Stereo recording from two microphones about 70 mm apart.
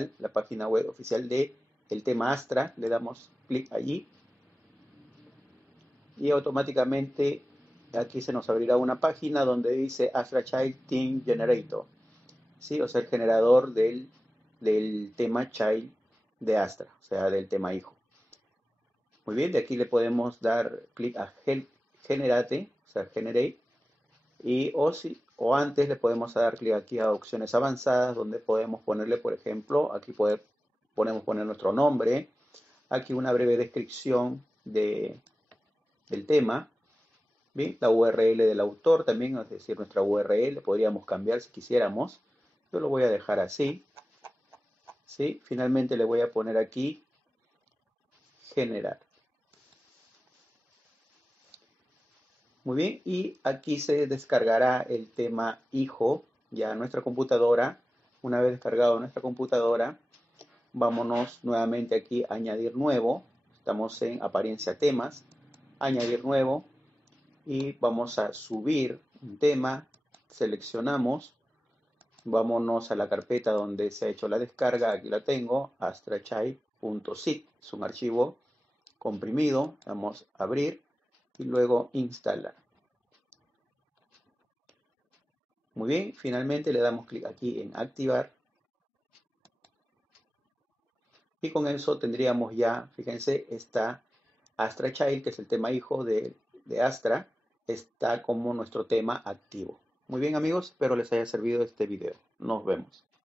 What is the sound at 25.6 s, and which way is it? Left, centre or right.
Speech, right.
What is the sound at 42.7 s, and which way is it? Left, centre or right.
Speech, centre.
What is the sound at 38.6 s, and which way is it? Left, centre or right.
Speech, centre.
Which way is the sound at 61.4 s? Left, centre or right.
Centre.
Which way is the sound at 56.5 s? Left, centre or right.
Centre.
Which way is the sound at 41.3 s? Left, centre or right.
Centre.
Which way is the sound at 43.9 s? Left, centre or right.
Right.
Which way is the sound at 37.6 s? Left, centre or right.
Right.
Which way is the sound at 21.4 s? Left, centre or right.
Right.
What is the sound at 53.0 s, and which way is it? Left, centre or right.
Speech, centre.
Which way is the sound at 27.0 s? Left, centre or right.
Centre.